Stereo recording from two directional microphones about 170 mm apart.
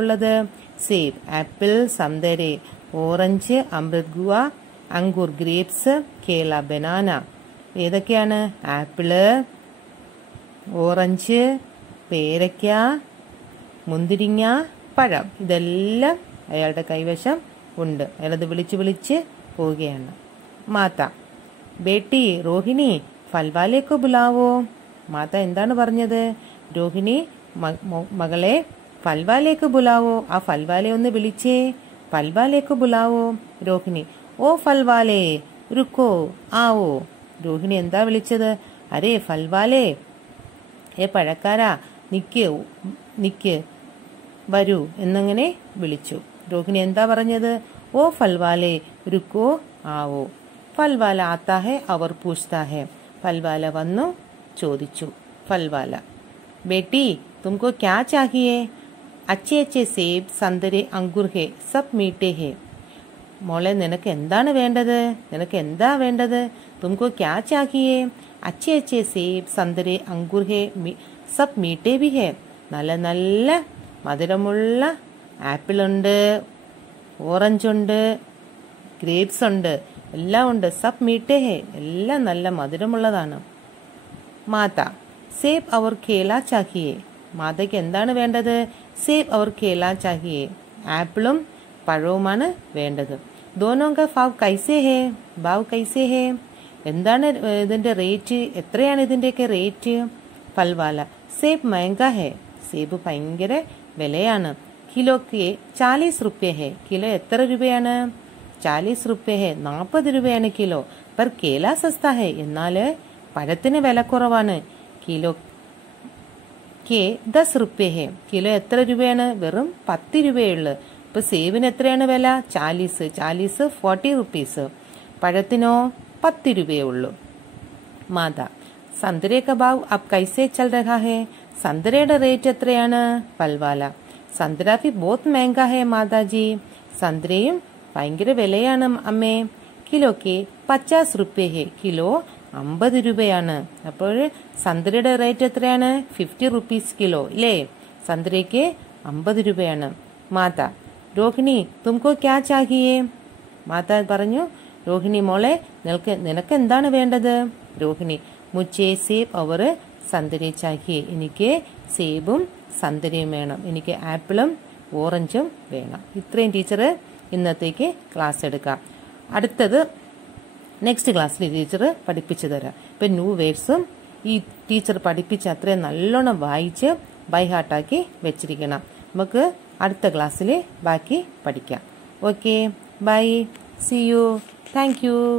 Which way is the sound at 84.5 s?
10° right (ahead or behind).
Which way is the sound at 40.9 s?
15° right (ahead or behind).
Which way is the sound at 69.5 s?
10° right (ahead or behind).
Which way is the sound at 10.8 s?
15° right (ahead or behind).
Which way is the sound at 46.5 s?
15° right (ahead or behind).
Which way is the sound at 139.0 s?
10° right (ahead or behind).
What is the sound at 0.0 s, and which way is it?
A woman's voice, 10° right (ahead or behind).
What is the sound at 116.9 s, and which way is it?
A woman's voice, 10° right (ahead or behind).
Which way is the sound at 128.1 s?
10° right (ahead or behind).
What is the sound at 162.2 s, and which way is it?
A woman's voice, 10° right (ahead or behind).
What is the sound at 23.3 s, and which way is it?
Speech, 15° right (ahead or behind).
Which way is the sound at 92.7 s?
10° right (ahead or behind).